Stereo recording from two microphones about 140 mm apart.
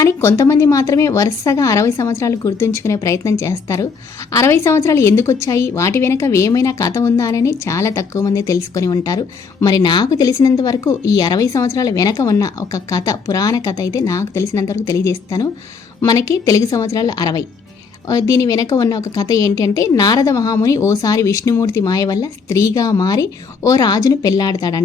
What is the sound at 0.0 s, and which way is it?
A woman's voice, 20° left (ahead or behind).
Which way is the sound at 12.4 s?
25° left (ahead or behind).